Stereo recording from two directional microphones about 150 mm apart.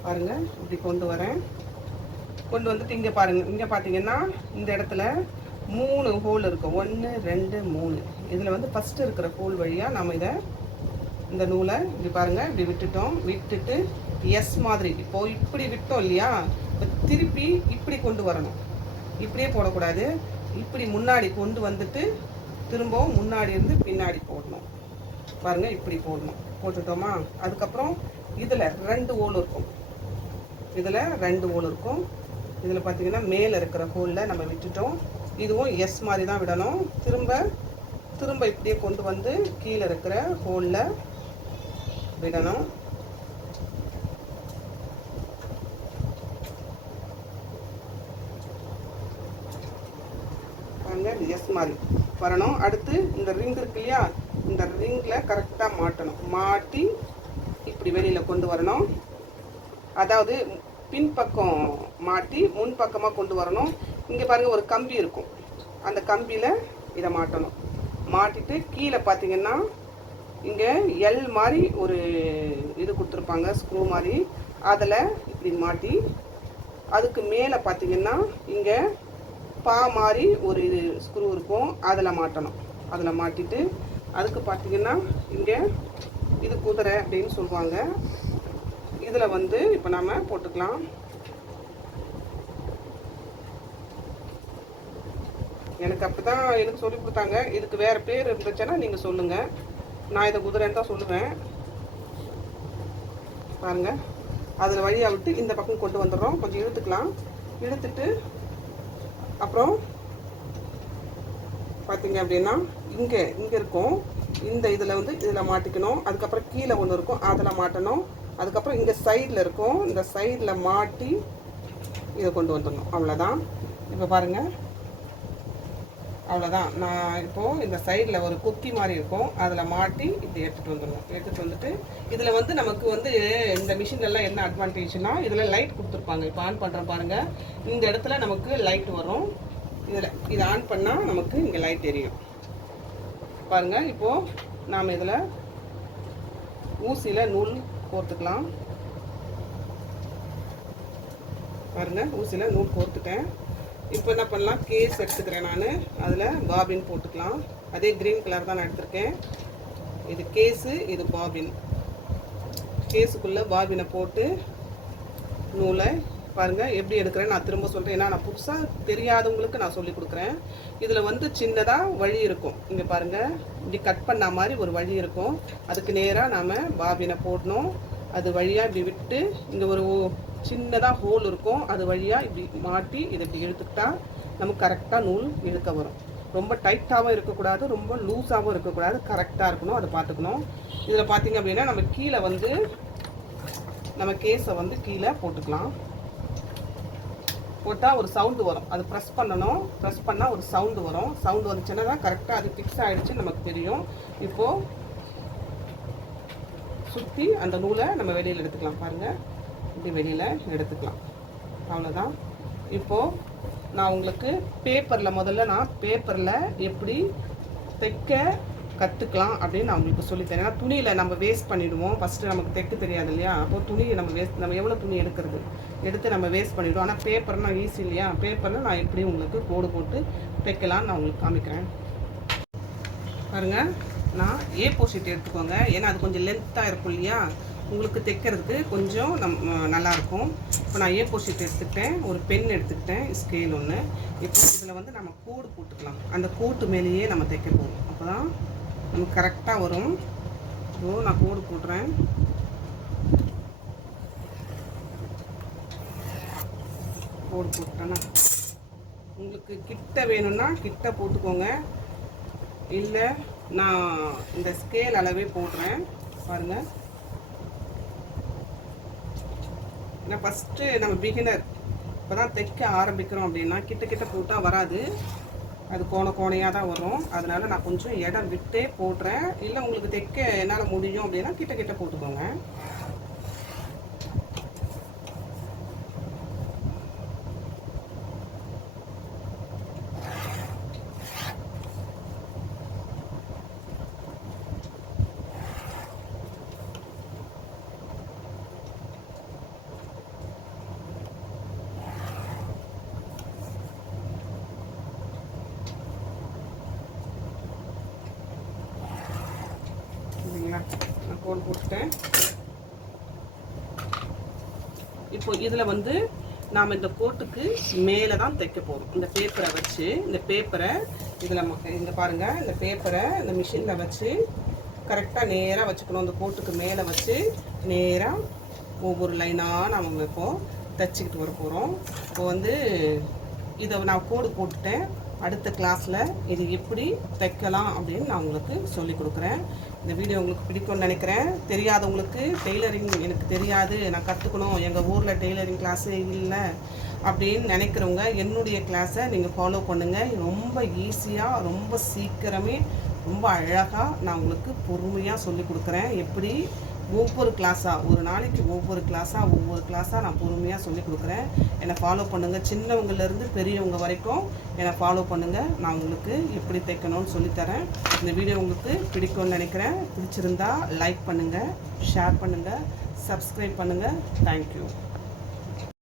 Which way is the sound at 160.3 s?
45° right (ahead or behind).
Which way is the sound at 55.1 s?
10° right (ahead or behind).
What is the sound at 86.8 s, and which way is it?
Speech, 15° right (ahead or behind).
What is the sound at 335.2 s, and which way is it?
A woman's voice, 35° right (ahead or behind).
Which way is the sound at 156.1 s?
50° right (ahead or behind).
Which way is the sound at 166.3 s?
40° right (ahead or behind).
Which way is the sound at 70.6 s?
10° right (ahead or behind).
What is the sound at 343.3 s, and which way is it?
A woman's voice, 35° right (ahead or behind).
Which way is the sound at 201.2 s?
35° right (ahead or behind).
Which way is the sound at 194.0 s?
35° right (ahead or behind).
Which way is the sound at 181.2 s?
35° right (ahead or behind).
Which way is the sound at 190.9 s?
30° right (ahead or behind).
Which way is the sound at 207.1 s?
20° right (ahead or behind).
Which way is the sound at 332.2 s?
30° right (ahead or behind).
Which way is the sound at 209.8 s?
25° right (ahead or behind).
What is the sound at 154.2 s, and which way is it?
Speech, 50° right (ahead or behind).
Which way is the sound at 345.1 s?
35° right (ahead or behind).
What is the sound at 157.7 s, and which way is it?
Speech, 45° right (ahead or behind).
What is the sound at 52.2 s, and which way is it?
Speech, 10° right (ahead or behind).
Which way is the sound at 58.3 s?
10° right (ahead or behind).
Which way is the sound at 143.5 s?
35° right (ahead or behind).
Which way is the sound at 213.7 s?
30° right (ahead or behind).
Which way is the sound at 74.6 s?
15° right (ahead or behind).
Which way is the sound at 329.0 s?
40° right (ahead or behind).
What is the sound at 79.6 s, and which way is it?
Speech, 10° right (ahead or behind).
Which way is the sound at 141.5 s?
50° right (ahead or behind).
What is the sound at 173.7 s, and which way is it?
Speech, 35° right (ahead or behind).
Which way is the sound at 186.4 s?
30° right (ahead or behind).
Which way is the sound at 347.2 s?
30° right (ahead or behind).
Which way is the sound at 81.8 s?
10° right (ahead or behind).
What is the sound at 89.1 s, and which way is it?
Speech, 5° right (ahead or behind).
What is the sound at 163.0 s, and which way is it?
Speech, 40° right (ahead or behind).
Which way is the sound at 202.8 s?
25° right (ahead or behind).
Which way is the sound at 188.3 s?
30° right (ahead or behind).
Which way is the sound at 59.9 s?
15° right (ahead or behind).